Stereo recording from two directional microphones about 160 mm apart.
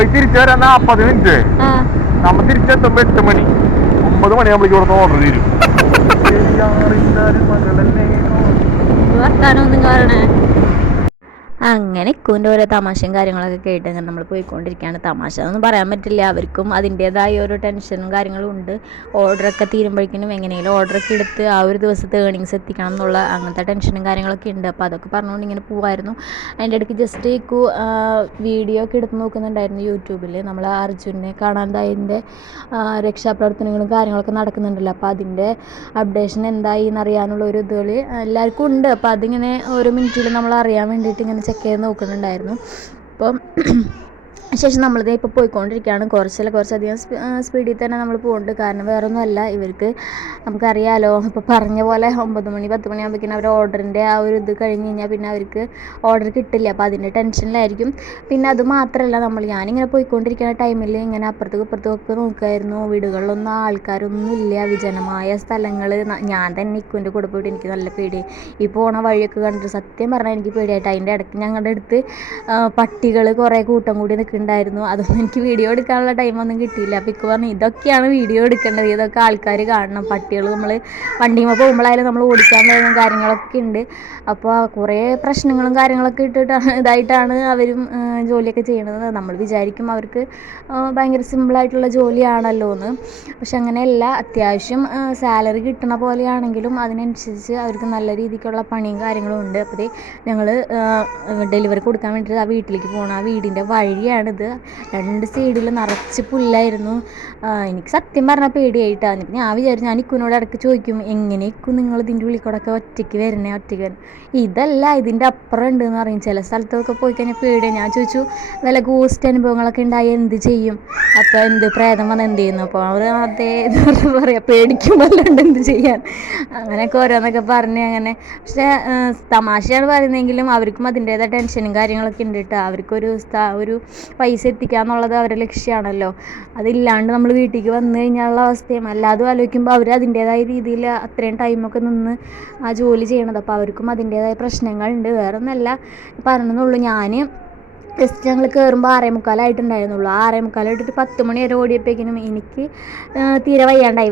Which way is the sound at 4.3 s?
Centre (ahead or behind).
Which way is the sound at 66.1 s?
20° right (ahead or behind).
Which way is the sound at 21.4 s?
50° right (ahead or behind).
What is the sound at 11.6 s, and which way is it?
A woman's voice, 60° right (ahead or behind).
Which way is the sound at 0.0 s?
15° right (ahead or behind).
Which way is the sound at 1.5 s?
10° left (ahead or behind).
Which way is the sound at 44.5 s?
30° right (ahead or behind).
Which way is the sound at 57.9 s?
15° right (ahead or behind).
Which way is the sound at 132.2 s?
20° right (ahead or behind).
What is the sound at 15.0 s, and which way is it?
Speech, 50° right (ahead or behind).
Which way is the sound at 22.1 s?
50° right (ahead or behind).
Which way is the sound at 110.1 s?
25° right (ahead or behind).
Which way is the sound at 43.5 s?
20° right (ahead or behind).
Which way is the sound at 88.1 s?
15° right (ahead or behind).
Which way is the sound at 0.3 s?
5° right (ahead or behind).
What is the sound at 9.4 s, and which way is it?
Speech, 5° left (ahead or behind).